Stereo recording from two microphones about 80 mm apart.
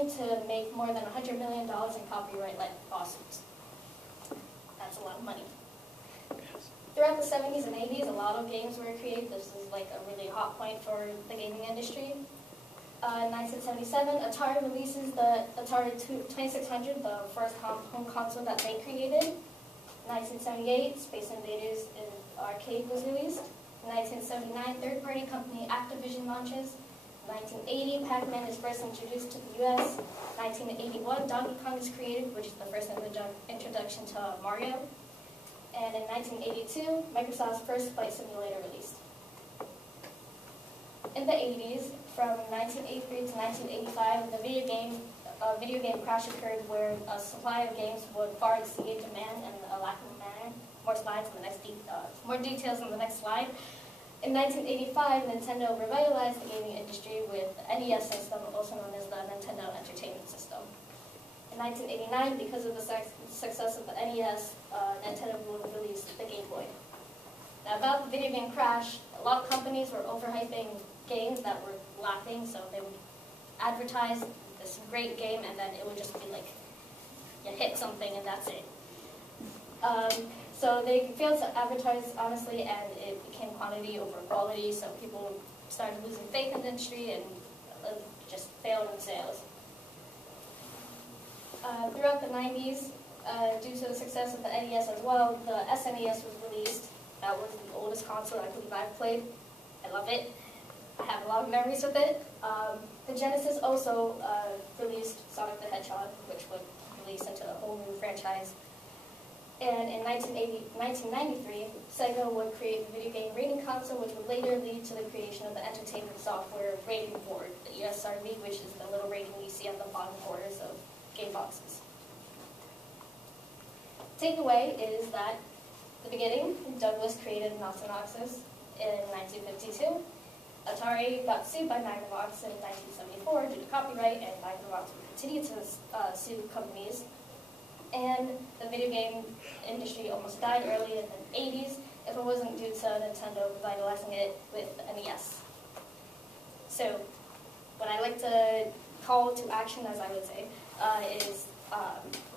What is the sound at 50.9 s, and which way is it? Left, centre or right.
A woman's voice, centre.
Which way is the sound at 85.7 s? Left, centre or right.
Centre.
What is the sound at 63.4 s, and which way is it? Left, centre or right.
A woman's voice, centre.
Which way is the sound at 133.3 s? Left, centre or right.
Centre.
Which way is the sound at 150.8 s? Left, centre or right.
Centre.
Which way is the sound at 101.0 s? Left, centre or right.
Centre.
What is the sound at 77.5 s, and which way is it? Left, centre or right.
A woman's voice, centre.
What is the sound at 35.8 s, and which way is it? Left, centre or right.
A woman's voice, centre.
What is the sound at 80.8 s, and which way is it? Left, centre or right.
A woman's voice, centre.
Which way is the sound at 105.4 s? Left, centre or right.
Centre.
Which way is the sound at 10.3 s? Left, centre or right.
Centre.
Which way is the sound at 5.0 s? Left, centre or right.
Centre.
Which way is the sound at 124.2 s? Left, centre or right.
Centre.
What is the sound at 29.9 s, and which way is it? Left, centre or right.
Speech, left.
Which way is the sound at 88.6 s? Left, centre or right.
Centre.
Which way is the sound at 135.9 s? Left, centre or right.
Centre.